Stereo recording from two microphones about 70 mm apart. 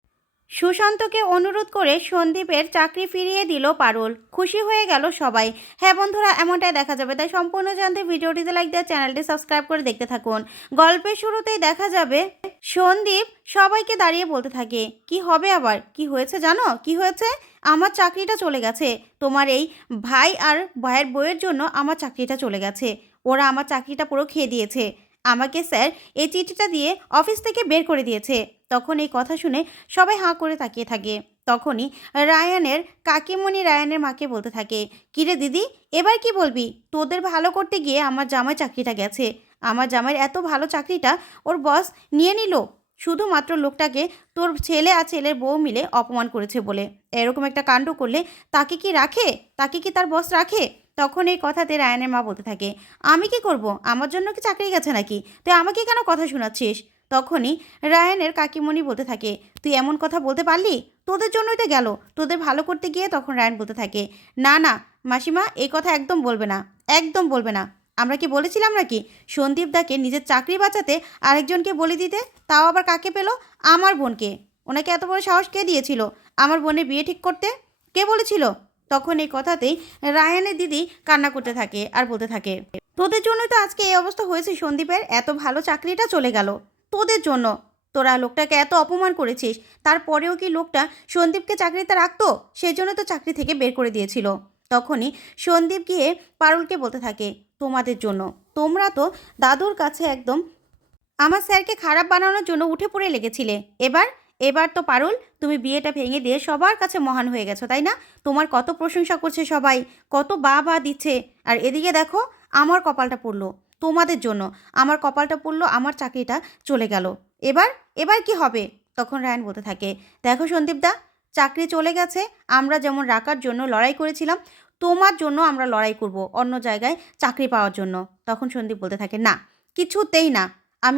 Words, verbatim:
সুশান্তকে অনুরোধ করে সন্দীপের চাকরি ফিরিয়ে দিল পারুল। খুশি হয়ে গেল সবাই। হ্যাঁ বন্ধুরা, এমনটাই দেখা যাবে, তাই সম্পূর্ণ জানতে ভিডিওটিতে লাইক দিয়ে চ্যানেলটি সাবস্ক্রাইব করে দেখতে থাকুন। গল্পের শুরুতেই দেখা যাবে সন্দীপ সবাইকে দাঁড়িয়ে বলতে থাকে, কি হবে আবার, কি হয়েছে জানো, কি হয়েছে? আমার চাকরিটা চলে গেছে। তোমার এই ভাই আর ভাইয়ের বউয়ের জন্য আমার চাকরিটা চলে গেছে। ওরা আমার চাকরিটা পুরো খেয়ে দিয়েছে। আমাকে স্যার এই চিঠিটা দিয়ে অফিস থেকে বের করে দিয়েছে। তখন এই কথা শুনে সবাই হাঁ করে তাকিয়ে থাকে। তখনই রায়ানের কাকিমণি রায়ানের মাকে বলতে থাকে, কিরে দিদি, এবার কি বলবি? তোদের ভালো করতে গিয়ে আমার জামাই চাকরিটা গেছে। আমার জামাইয়ের এত ভালো চাকরিটা ওর বস নিয়ে নিল শুধুমাত্র লোকটাকে তোর ছেলে আর ছেলের বউ মিলে অপমান করেছে বলে। এরকম একটা কাণ্ড করলে তাকে কি রাখে? তাকে কি তার বস রাখে? তখন এই কথাতে রায়ানের মা বলতে থাকে, আমি কি করব? আমার জন্য কি চাকরি গেছে নাকি? তুই আমাকে কেন কথা শোনাচ্ছিস? তখনই রায়ানের কাকিমণি বলতে থাকে, তুই এমন কথা বলতে পারলি? তোদের জন্যই তো গেল, তোদের ভালো করতে গিয়ে। তখন রায়ান বলতে থাকে, না না মাসিমা, এই কথা একদম বলবে না, একদম বলবে না। আমরা কি বলেছিলাম নাকি সন্দীপ দাকে নিজের চাকরি বাঁচাতে আরেকজনকে বলে দিতে? তাও আবার কাকে পেল? আমার বোনকে। ওনাকে এত বড় সাহস কে দিয়েছিল আমার বোনের বিয়ে ঠিক করতে? কে বলেছিল? তখন এই কথাতেই রায়ানের দিদি কান্না করতে থাকে আর বলতে থাকে, তোদের জন্যই তো আজকে এই অবস্থা হয়েছে। সন্দীপের এত ভালো চাকরিটা চলে গেল তোদের জন্য। তোরা লোকটাকে এত অপমান করেছিস, তারপরেও কি লোকটা সন্দীপকে চাকরিতে রাখতো? সেই জন্য তো চাকরি থেকে বের করে দিয়েছিল। তখনই সন্দীপ গিয়ে পারুলকে বলতে থাকে, তোমাদের জন্য। তোমরা তো দাদুর কাছে একদম আমার স্যারকে খারাপ বানানোর জন্য উঠে পড়ে লেগেছিলে। এবার এবার তো পারুল তুমি বিয়েটা ভেঙে দিয়ে সবার কাছে মহান হয়ে গেছো, তাই না? তোমার কত প্রশংসা করছে সবাই, কত বা বা দিচ্ছে। আর এদিকে দেখো আমার কপালটা পড়লো তোমাদের জন্য। আমার কপালটা পড়লো, আমার চাকরিটা চলে গেল। এবার এবার কি হবে? তখন রায়ান বলতে থাকে, দেখো সন্দীপদা, চাকরি চলে গেছে। আমরা যেমন রাখার জন্য লড়াই করেছিলাম, তোমার জন্য আমরা লড়াই করব অন্য জায়গায় চাকরি পাওয়ার জন্য। তখন সন্দীপ বলতে থাকে, না কিছুতেই না, আমি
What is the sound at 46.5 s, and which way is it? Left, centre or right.
A woman's voice, right.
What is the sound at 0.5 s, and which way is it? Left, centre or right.
Speech, right.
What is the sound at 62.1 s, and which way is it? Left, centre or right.
A woman's voice, right.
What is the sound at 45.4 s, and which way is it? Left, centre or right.
Speech, right.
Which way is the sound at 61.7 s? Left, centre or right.
Right.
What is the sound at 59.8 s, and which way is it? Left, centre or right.
A woman's voice, right.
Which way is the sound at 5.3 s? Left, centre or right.
Right.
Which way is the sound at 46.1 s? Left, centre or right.
Right.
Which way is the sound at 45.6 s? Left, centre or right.
Right.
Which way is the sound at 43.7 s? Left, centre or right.
Right.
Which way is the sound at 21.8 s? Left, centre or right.
Right.